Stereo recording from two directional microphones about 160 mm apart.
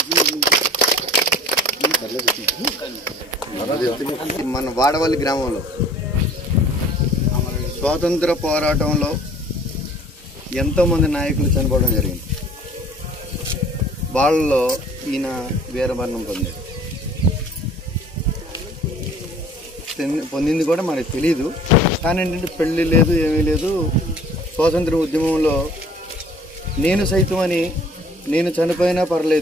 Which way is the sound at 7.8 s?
5° left (ahead or behind).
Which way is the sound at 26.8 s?
5° left (ahead or behind).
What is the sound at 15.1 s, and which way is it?
Speech, 5° left (ahead or behind).